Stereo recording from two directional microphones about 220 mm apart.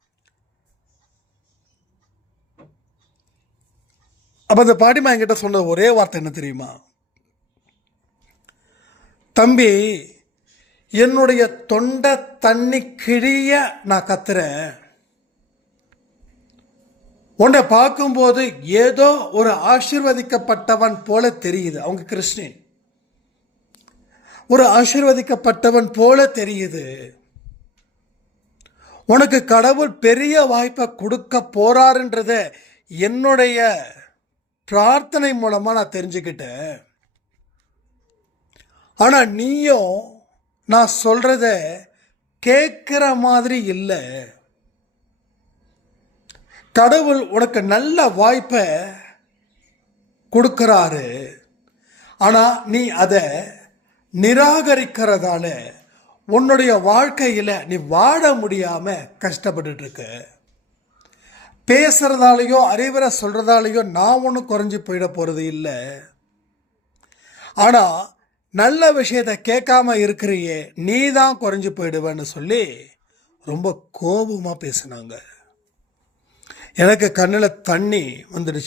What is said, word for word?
அப்போ அந்த பாட்டிமா என்கிட்ட சொன்ன ஒரே வார்த்தை என்ன தெரியுமா? தம்பி, என்னுடைய தொண்டை தண்ணி கிழிய நான் கத்துறேன். உன்னை பார்க்கும்போது ஏதோ ஒரு ஆசீர்வதிக்கப்பட்டவன் போல தெரியுது. அவங்க கிறிஸ்டின். ஒரு ஆசீர்வதிக்கப்பட்டவன் போல தெரியுது. உனக்கு கடவுள் பெரிய வாய்ப்பை கொடுக்க போறாருன்றத என்னுடைய பிரார்த்தனை மூலமா நான் தெரிஞ்சுக்கிட்டேன். ஆனா நீயும் நான் சொல்றத கேட்கிற மாதிரி இல்லை. கடவுள் உனக்கு நல்ல வாய்ப்பை கொடுக்கிறாரு. ஆனா நீ அதை நிராகரிக்கிறதால உன்னுடைய வாழ்க்கையில நீ வாழ முடியாம கஷ்டப்பட்டு இருக்க. பேசுறதாலேயோ அறிவுரை சொல்றதாலேயோ நான் ஒன்றும் குறைஞ்சி போயிட போறது இல்லை. ஆனா நல்ல விஷயத்தை கேட்காம இருக்கிறியே, நீ தான் குறைஞ்சி போயிடுவேன்னு சொல்லி ரொம்ப கோபமா பேசினாங்க. எனக்கு கண்ணில் தண்ணி வந்துடுச்சு.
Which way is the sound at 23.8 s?
50° left (ahead or behind).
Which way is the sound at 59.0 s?
55° left (ahead or behind).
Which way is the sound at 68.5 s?
50° left (ahead or behind).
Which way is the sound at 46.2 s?
55° left (ahead or behind).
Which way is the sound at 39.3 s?
50° left (ahead or behind).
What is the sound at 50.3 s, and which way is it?
A man's voice, 50° left (ahead or behind).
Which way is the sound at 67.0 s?
55° left (ahead or behind).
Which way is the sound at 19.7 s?
45° left (ahead or behind).